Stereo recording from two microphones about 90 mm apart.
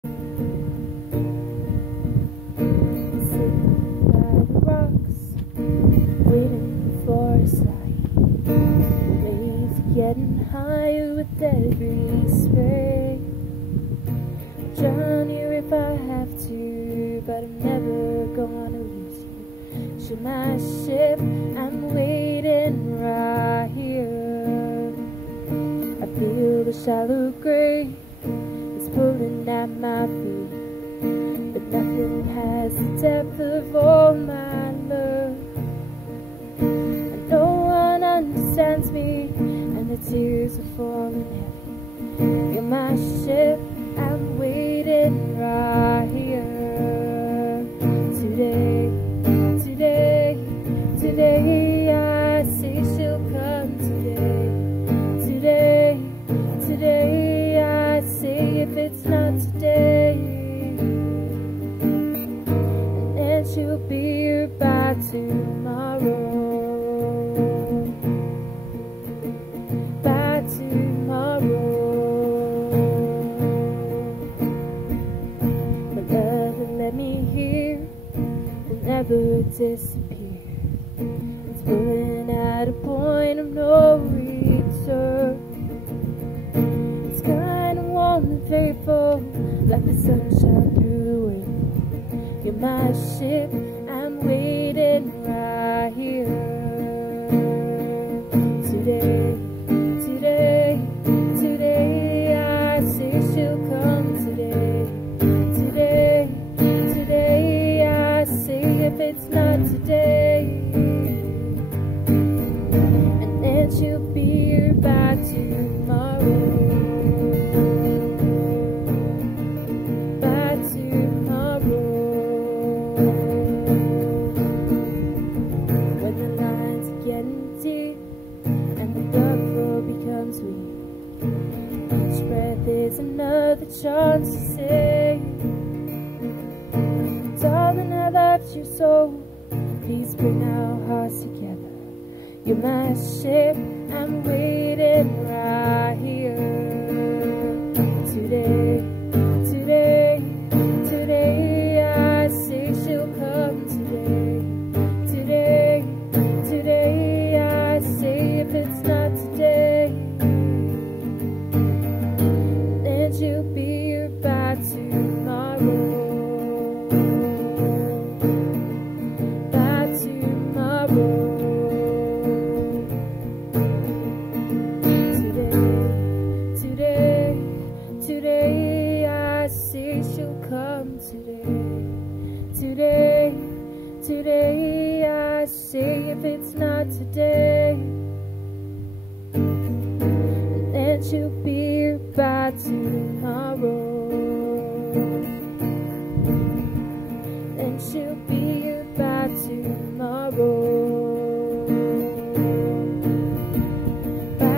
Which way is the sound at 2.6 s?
35° left (ahead or behind).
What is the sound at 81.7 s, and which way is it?
Music, 35° left (ahead or behind).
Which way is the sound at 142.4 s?
40° left (ahead or behind).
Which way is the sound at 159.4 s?
35° left (ahead or behind).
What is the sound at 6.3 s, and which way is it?
Speech, 35° left (ahead or behind).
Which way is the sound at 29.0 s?
35° left (ahead or behind).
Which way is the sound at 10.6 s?
40° left (ahead or behind).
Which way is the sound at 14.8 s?
35° left (ahead or behind).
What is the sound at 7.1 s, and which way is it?
Music, 35° left (ahead or behind).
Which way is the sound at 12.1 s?
35° left (ahead or behind).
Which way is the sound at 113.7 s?
40° left (ahead or behind).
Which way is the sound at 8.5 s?
35° left (ahead or behind).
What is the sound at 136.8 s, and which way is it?
Music, 35° left (ahead or behind).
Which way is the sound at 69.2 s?
40° left (ahead or behind).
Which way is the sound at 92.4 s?
35° left (ahead or behind).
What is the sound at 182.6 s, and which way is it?
Music, 35° left (ahead or behind).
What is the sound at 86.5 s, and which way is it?
Music, 35° left (ahead or behind).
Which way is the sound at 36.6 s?
35° left (ahead or behind).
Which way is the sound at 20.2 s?
35° left (ahead or behind).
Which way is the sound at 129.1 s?
35° left (ahead or behind).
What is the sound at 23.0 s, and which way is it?
Music, 40° left (ahead or behind).